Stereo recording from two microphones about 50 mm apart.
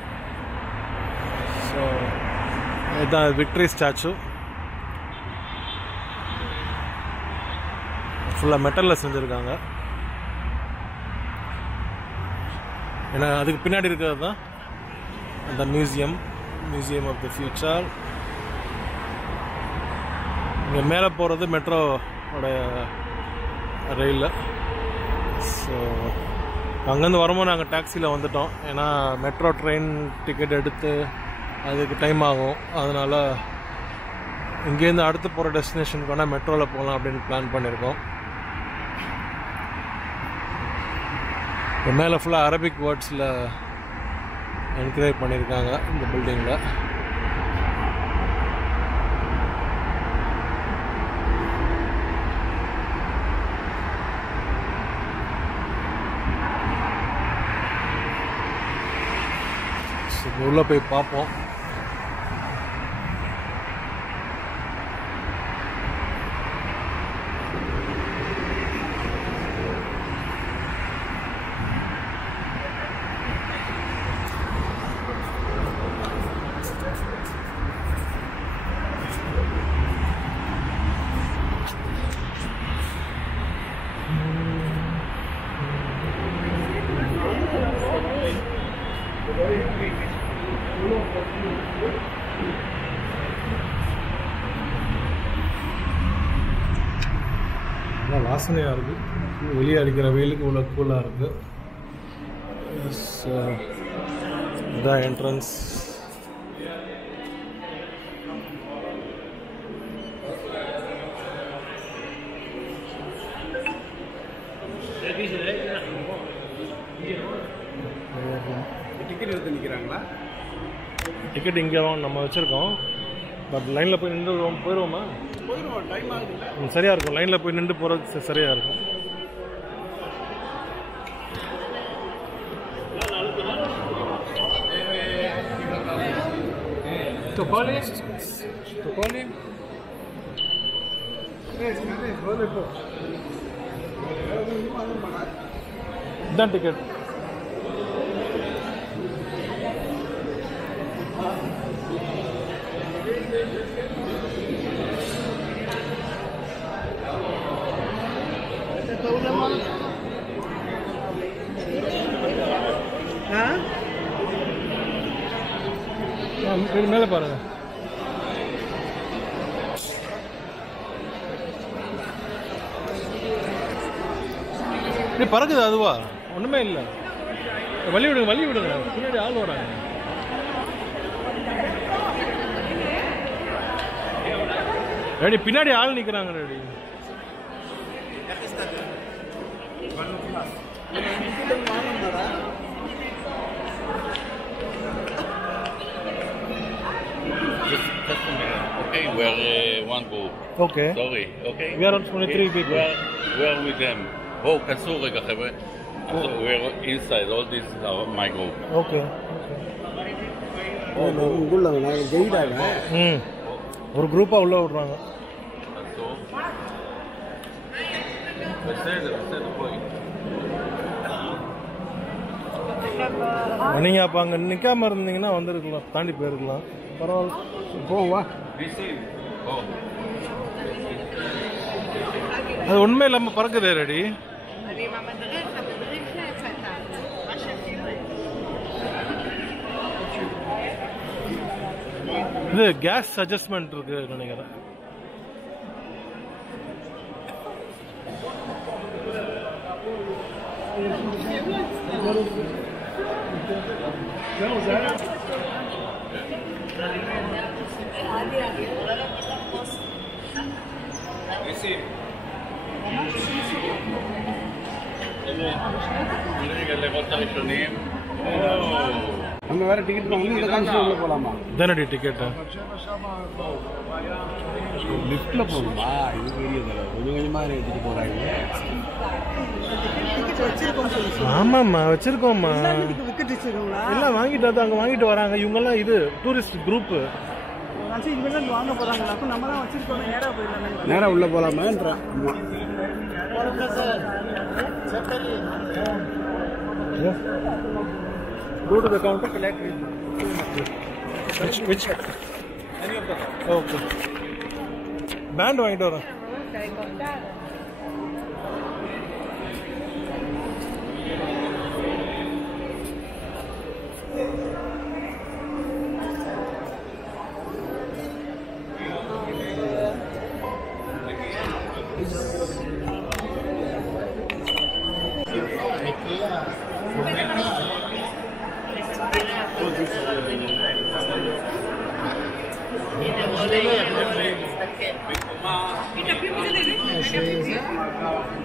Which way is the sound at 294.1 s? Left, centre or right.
Right.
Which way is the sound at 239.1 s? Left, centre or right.
Left.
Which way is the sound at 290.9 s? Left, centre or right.
Right.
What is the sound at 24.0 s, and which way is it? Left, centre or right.
Speech, centre.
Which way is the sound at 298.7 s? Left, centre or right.
Left.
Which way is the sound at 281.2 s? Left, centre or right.
Left.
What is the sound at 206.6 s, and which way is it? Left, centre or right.
Speech, left.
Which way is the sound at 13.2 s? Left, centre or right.
Centre.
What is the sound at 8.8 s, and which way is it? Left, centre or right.
Speech, left.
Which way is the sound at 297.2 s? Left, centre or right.
Left.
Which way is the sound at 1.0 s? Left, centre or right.
Left.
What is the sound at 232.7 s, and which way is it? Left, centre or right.
A man's voice, left.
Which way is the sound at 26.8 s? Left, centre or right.
Left.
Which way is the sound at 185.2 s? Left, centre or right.
Left.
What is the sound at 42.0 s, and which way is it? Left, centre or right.
Speech, centre.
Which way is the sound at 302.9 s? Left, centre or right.
Left.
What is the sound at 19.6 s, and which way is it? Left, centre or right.
Vehicle, left.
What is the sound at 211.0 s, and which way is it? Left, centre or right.
A man's voice, left.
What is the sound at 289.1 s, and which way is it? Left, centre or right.
A man's voice, left.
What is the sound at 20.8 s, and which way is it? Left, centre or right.
Speech, left.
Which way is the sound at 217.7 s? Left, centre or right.
Right.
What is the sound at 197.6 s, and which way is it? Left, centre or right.
Music, left.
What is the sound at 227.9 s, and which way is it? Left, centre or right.
Speech, right.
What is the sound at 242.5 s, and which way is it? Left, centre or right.
A man's voice, left.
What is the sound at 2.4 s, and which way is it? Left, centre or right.
Vehicle, left.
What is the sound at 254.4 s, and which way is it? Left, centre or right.
Speech, right.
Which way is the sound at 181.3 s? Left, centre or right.
Left.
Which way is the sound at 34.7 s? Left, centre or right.
Centre.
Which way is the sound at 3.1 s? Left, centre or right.
Left.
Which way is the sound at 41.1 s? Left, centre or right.
Left.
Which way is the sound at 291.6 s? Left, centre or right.
Left.